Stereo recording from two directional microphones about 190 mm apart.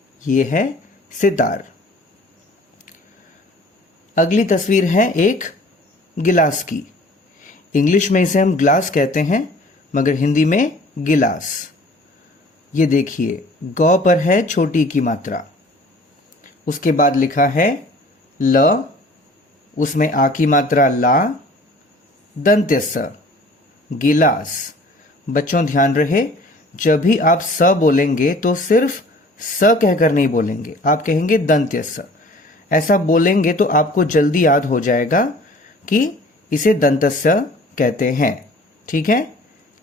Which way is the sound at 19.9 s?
45° left (ahead or behind).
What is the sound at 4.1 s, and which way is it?
Speech, 40° left (ahead or behind).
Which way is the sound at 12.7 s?
45° left (ahead or behind).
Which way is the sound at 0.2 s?
40° left (ahead or behind).